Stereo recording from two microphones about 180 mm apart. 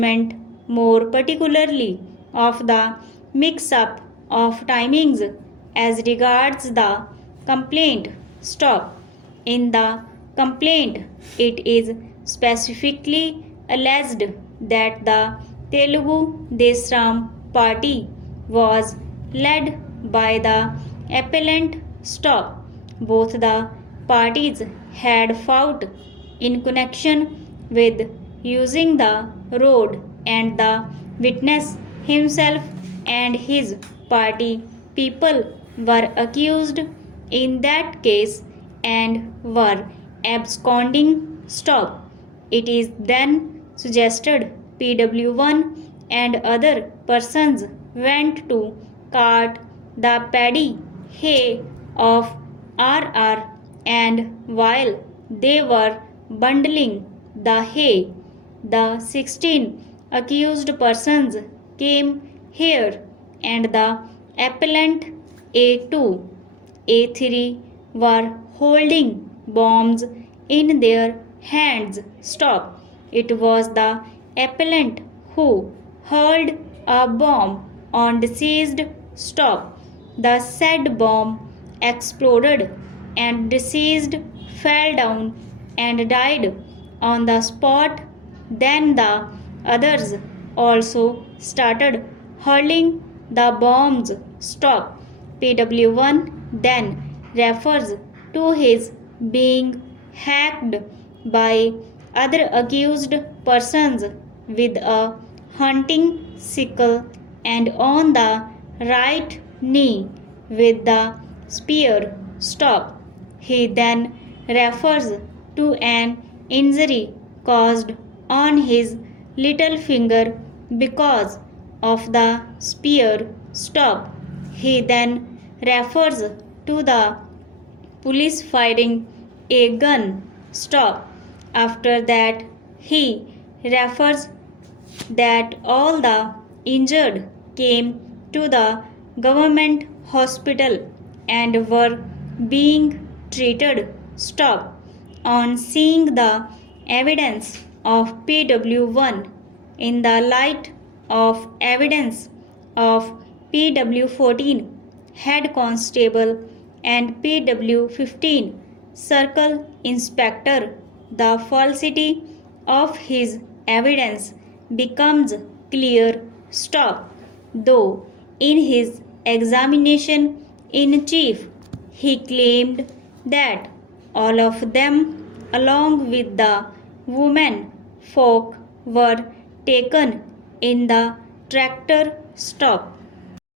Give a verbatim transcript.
more particularly of the mix-up of timings as regards the complaint. Stop. In the complaint, it is specifically alleged that the Telugu Desram party was led by the appellant. Stop. Both the parties had fought in connection with using the road, and the witness himself and his party people were accused in that case and were absconding. Stop. It is then suggested P W one and other persons went to cart the paddy hay of R R, and while they were bundling the hay, the sixteen accused persons came here, and the appellant A two, A three were holding bombs in their hands. Stop. It was the appellant who hurled a bomb on deceased. Stop. The said bomb exploded and deceased fell down and died on the spot. Then the others also started hurling the bombs. Stop. P W one then refers to his being hacked by other accused persons with a hunting sickle and on the right knee with the spear. Stop. He then refers to an injury caused on his little finger because of the spear. Stop. He then refers to the police firing a gun. Stop. After that, he refers that all the injured came to the government hospital and were being treated. Stop. On seeing the evidence of P W one in the light of evidence of P W fourteen, Head Constable, and P W fifteen, Circle Inspector, the falsity of his evidence becomes clear. Stop. Though in his examination in chief, he claimed that all of them, along with the women folk, were taken in the tractor. Stop.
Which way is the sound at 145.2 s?
45° left (ahead or behind).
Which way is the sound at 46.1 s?
45° left (ahead or behind).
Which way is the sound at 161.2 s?
45° left (ahead or behind).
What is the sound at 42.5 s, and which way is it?
A woman's voice, 40° left (ahead or behind).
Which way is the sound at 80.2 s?
45° left (ahead or behind).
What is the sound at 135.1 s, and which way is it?
A woman's voice, 45° left (ahead or behind).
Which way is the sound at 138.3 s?
45° left (ahead or behind).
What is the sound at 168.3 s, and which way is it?
A woman's voice, 45° left (ahead or behind).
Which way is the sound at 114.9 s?
45° left (ahead or behind).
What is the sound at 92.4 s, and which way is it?
A woman's voice, 45° left (ahead or behind).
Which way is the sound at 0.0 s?
45° left (ahead or behind).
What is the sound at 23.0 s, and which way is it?
A woman's voice, 40° left (ahead or behind).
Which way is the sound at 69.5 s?
40° left (ahead or behind).